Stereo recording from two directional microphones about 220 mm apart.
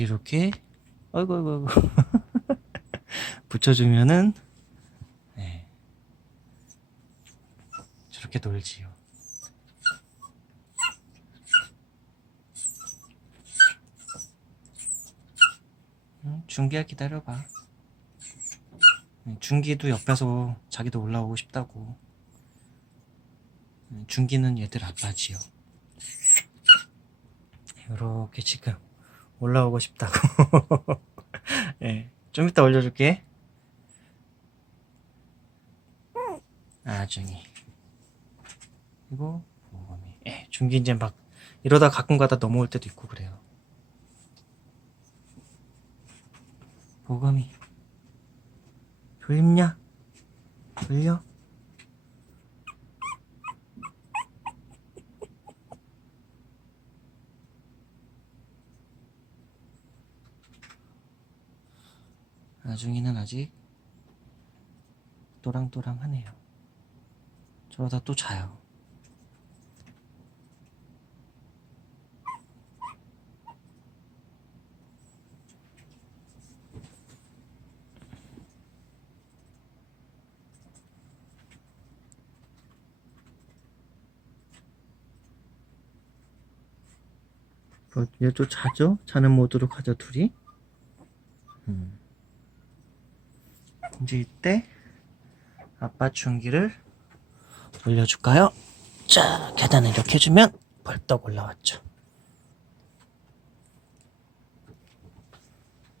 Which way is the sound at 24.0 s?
Centre (ahead or behind).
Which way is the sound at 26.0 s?
50° right (ahead or behind).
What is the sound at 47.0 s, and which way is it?
Speech, 5° left (ahead or behind).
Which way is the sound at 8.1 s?
Centre (ahead or behind).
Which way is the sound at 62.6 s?
Centre (ahead or behind).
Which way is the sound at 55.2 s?
15° right (ahead or behind).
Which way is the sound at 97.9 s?
20° right (ahead or behind).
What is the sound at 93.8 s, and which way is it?
Speech, 5° left (ahead or behind).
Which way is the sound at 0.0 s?
Centre (ahead or behind).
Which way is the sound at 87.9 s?
5° left (ahead or behind).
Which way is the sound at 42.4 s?
Centre (ahead or behind).